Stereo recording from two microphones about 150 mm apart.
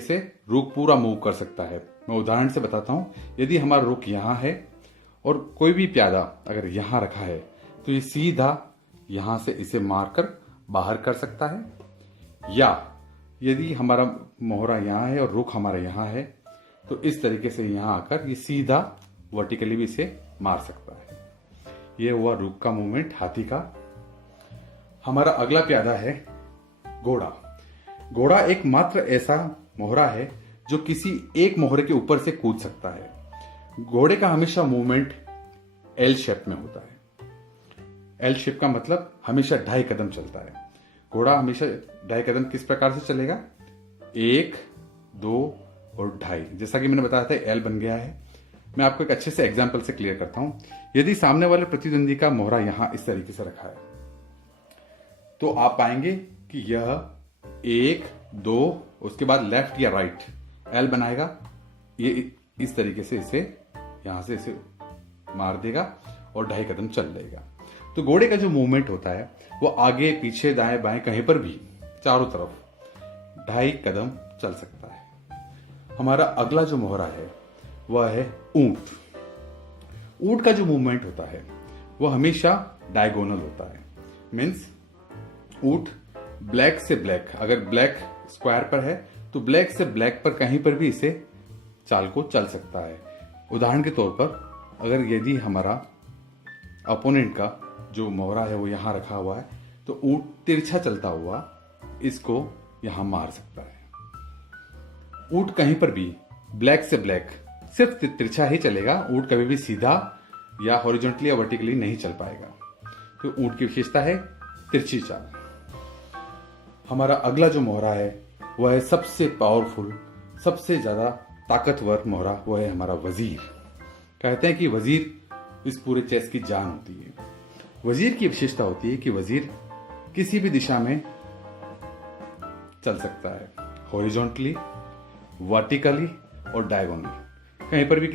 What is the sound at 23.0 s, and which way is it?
Speech, 55° left (ahead or behind).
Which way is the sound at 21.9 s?
60° left (ahead or behind).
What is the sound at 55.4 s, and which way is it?
Speech, 75° left (ahead or behind).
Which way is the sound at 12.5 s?
50° left (ahead or behind).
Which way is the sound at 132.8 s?
50° left (ahead or behind).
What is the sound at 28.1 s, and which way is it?
Speech, 60° left (ahead or behind).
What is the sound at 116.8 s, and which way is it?
Speech, 45° left (ahead or behind).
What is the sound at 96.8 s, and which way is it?
Speech, 60° left (ahead or behind).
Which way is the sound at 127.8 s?
60° left (ahead or behind).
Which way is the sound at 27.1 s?
50° left (ahead or behind).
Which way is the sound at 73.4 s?
55° left (ahead or behind).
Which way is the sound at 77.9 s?
55° left (ahead or behind).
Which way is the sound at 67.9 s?
60° left (ahead or behind).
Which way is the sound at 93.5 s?
65° left (ahead or behind).